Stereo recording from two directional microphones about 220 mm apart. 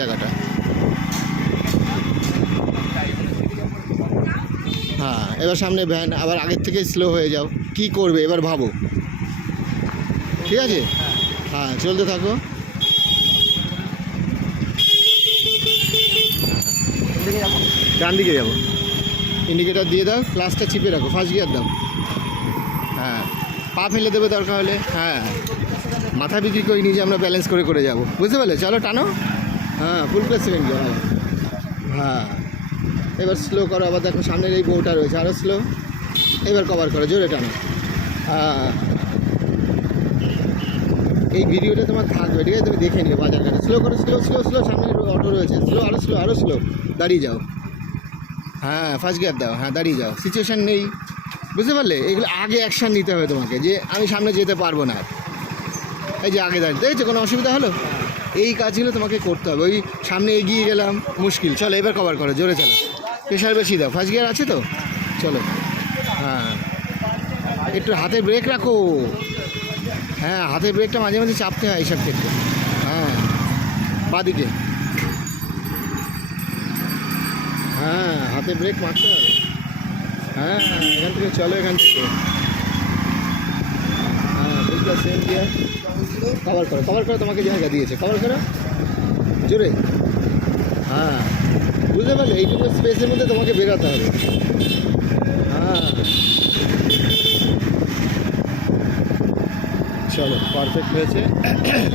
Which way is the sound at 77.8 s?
55° left (ahead or behind).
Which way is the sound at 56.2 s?
45° left (ahead or behind).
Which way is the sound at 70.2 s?
45° left (ahead or behind).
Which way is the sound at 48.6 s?
45° left (ahead or behind).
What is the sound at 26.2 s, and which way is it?
Speech, 35° left (ahead or behind).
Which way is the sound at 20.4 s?
45° left (ahead or behind).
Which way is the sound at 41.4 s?
50° left (ahead or behind).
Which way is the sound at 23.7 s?
40° left (ahead or behind).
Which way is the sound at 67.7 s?
45° left (ahead or behind).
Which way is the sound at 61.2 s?
40° left (ahead or behind).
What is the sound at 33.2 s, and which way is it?
Speech, 50° left (ahead or behind).